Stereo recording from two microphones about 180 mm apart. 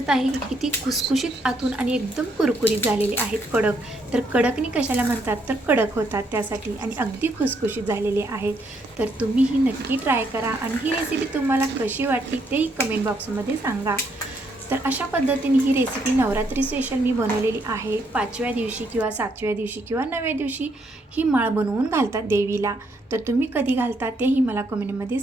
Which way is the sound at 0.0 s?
Centre (ahead or behind).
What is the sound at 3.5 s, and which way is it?
A woman's voice, 5° right (ahead or behind).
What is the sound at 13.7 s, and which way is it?
A woman's voice, 15° right (ahead or behind).